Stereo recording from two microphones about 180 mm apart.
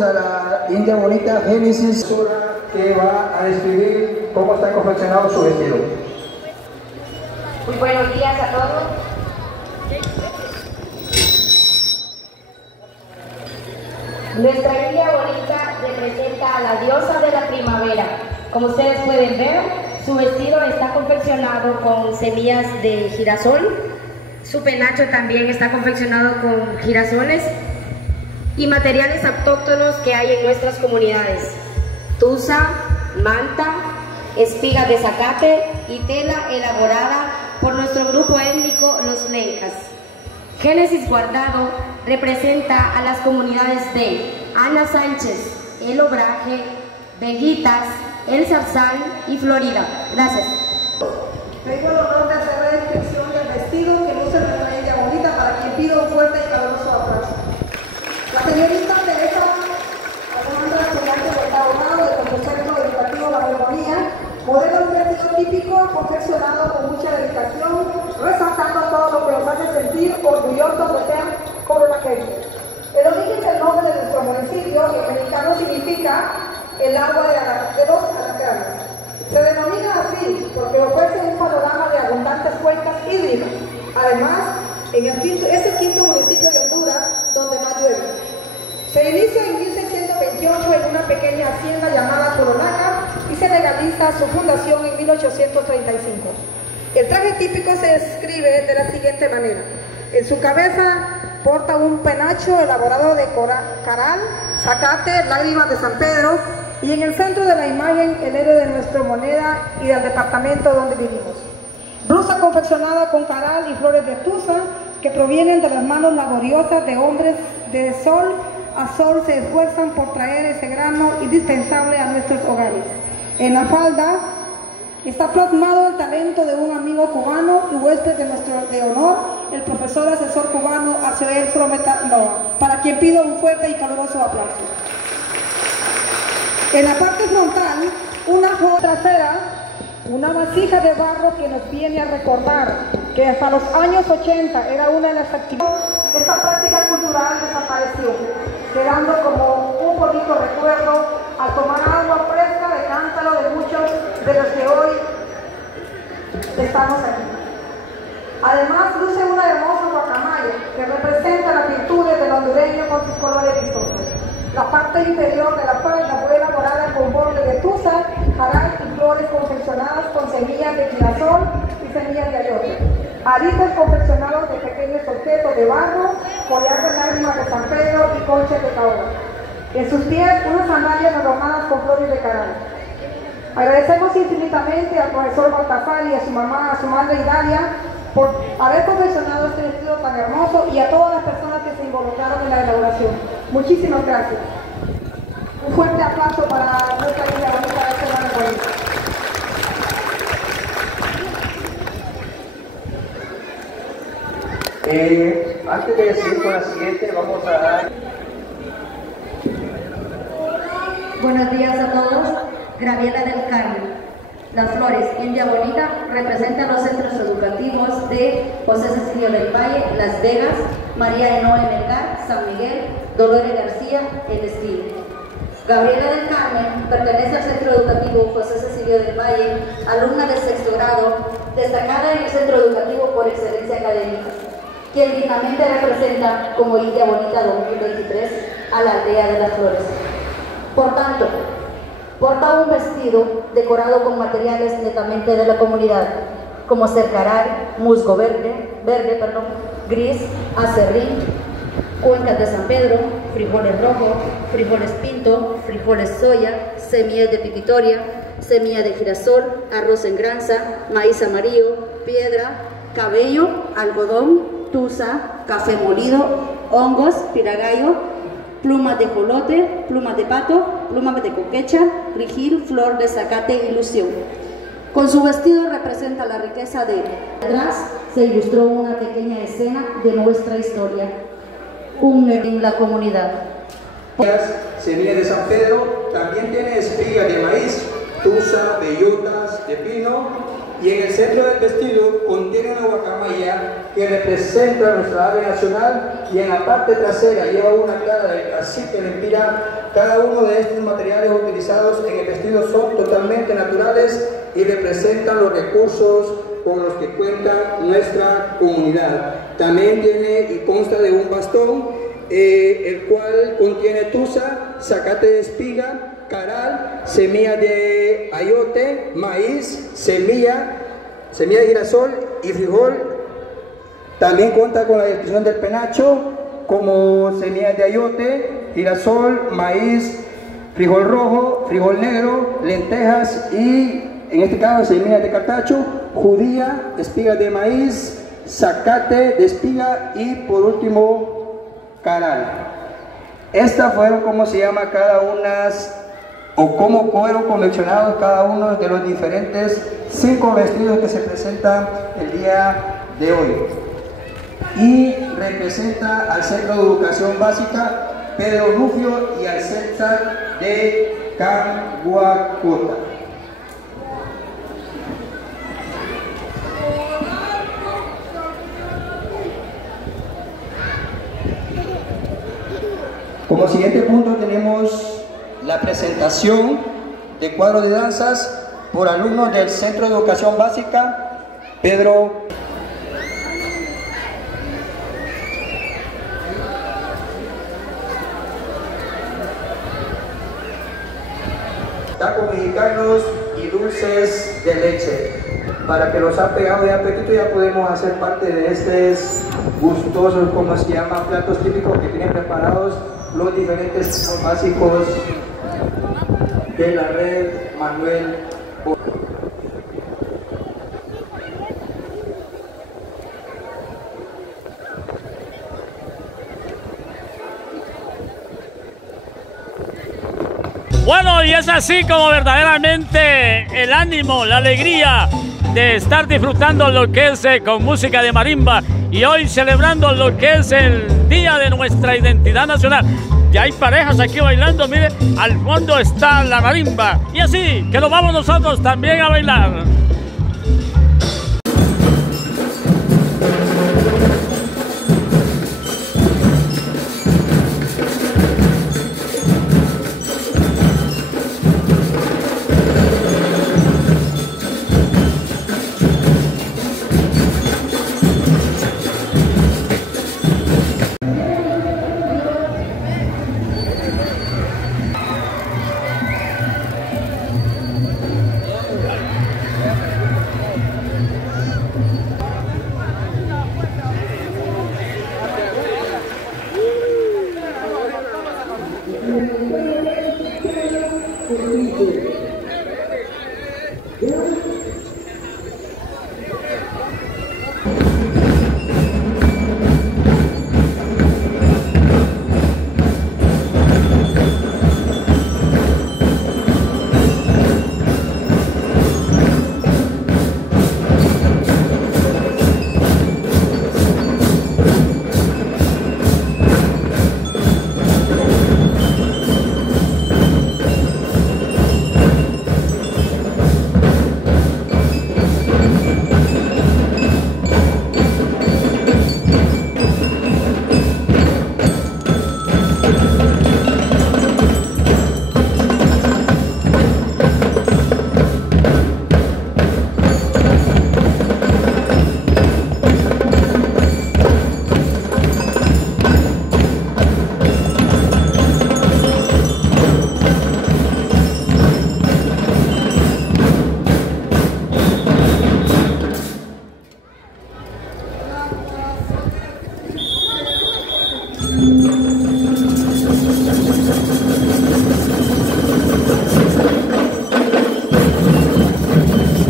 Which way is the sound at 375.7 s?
35° right (ahead or behind).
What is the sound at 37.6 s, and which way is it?
Speech, 65° right (ahead or behind).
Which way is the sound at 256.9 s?
50° left (ahead or behind).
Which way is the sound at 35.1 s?
35° right (ahead or behind).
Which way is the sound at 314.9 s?
70° left (ahead or behind).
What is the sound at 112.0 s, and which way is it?
A woman's voice, 30° right (ahead or behind).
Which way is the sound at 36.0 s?
45° right (ahead or behind).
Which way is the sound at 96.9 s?
40° left (ahead or behind).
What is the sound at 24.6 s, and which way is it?
A woman's voice, 55° left (ahead or behind).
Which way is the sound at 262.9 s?
30° left (ahead or behind).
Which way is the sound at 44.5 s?
65° right (ahead or behind).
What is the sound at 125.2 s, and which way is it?
Speech, 50° right (ahead or behind).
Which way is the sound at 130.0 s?
45° right (ahead or behind).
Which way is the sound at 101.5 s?
50° left (ahead or behind).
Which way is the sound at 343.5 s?
Centre (ahead or behind).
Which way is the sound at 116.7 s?
50° right (ahead or behind).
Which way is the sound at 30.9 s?
40° left (ahead or behind).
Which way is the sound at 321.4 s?
25° left (ahead or behind).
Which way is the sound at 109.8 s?
10° right (ahead or behind).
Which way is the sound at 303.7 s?
50° left (ahead or behind).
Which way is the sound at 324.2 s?
15° left (ahead or behind).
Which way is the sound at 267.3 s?
45° right (ahead or behind).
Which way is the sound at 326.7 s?
10° left (ahead or behind).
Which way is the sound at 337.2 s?
Centre (ahead or behind).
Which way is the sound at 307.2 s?
65° left (ahead or behind).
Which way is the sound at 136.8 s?
75° right (ahead or behind).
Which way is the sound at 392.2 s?
5° right (ahead or behind).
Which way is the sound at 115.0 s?
40° right (ahead or behind).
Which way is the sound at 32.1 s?
20° left (ahead or behind).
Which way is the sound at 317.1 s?
65° left (ahead or behind).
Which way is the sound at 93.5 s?
40° left (ahead or behind).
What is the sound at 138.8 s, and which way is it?
Speech, 45° left (ahead or behind).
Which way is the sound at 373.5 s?
50° right (ahead or behind).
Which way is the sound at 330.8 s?
5° left (ahead or behind).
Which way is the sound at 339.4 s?
Centre (ahead or behind).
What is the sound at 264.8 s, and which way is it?
A woman's voice, 15° right (ahead or behind).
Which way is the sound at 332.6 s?
5° left (ahead or behind).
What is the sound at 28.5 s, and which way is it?
A woman's voice, 60° left (ahead or behind).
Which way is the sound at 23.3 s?
45° left (ahead or behind).